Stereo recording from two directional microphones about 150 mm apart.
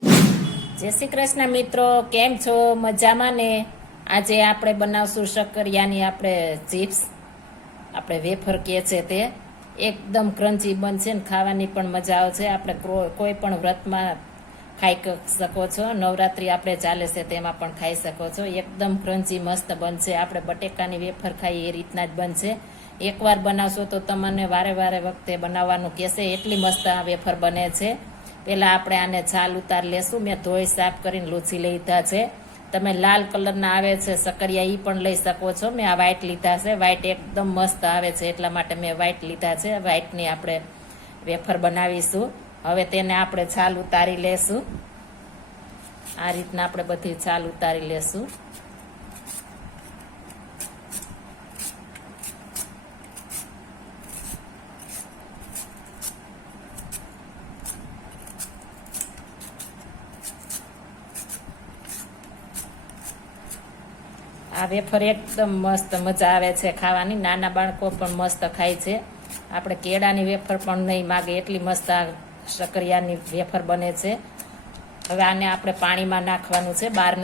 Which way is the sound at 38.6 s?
45° left (ahead or behind).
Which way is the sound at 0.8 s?
45° left (ahead or behind).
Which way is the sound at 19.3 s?
40° left (ahead or behind).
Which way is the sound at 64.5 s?
40° left (ahead or behind).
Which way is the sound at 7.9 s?
45° left (ahead or behind).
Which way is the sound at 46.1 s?
40° left (ahead or behind).